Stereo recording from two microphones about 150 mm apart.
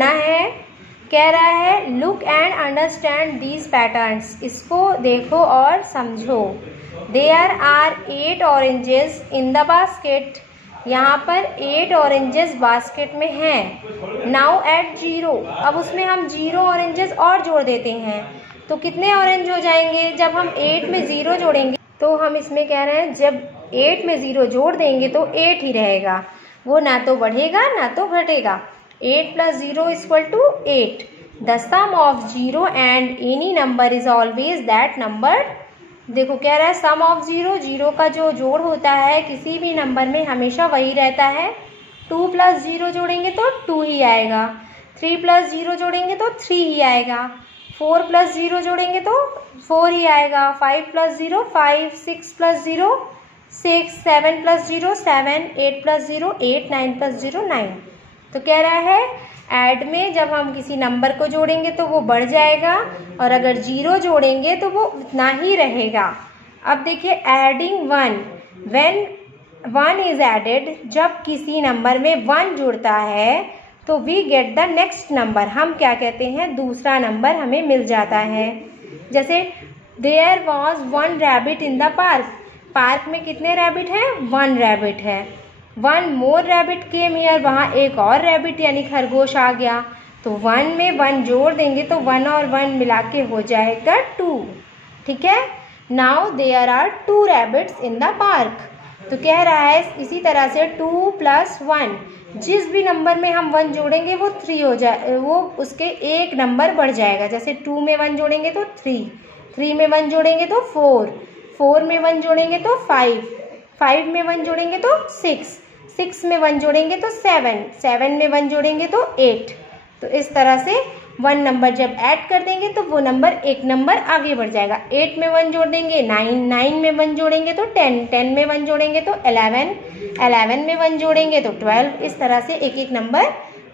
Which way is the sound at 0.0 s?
15° left (ahead or behind).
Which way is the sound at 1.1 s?
15° left (ahead or behind).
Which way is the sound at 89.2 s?
10° left (ahead or behind).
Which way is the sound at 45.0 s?
15° left (ahead or behind).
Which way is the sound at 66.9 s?
15° left (ahead or behind).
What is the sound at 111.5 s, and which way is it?
A woman's voice, 15° left (ahead or behind).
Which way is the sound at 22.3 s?
15° left (ahead or behind).